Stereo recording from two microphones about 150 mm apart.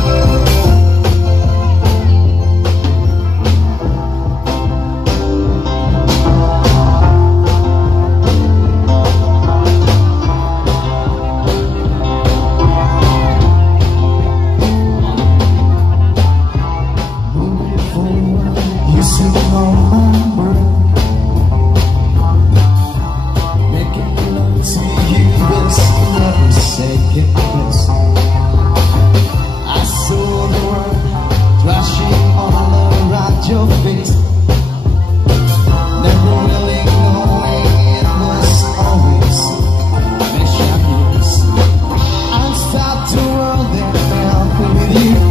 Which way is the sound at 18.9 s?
30° right (ahead or behind).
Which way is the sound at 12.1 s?
35° right (ahead or behind).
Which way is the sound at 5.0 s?
20° right (ahead or behind).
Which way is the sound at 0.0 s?
20° right (ahead or behind).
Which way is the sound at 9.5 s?
25° right (ahead or behind).